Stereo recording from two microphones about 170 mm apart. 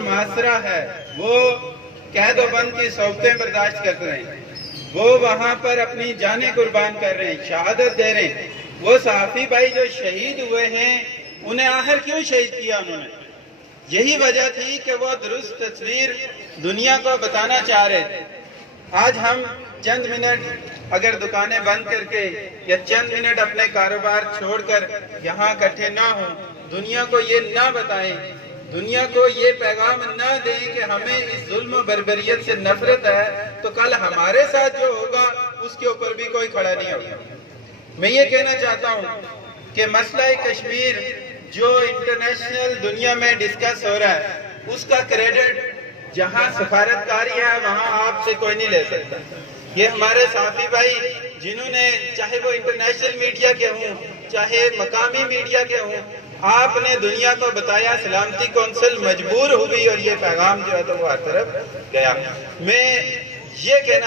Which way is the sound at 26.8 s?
65° left (ahead or behind).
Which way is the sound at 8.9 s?
25° right (ahead or behind).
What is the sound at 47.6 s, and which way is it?
A man's voice, 25° right (ahead or behind).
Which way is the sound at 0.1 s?
25° right (ahead or behind).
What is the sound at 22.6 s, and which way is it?
A man's voice, 15° left (ahead or behind).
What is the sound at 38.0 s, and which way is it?
A man's voice, 75° left (ahead or behind).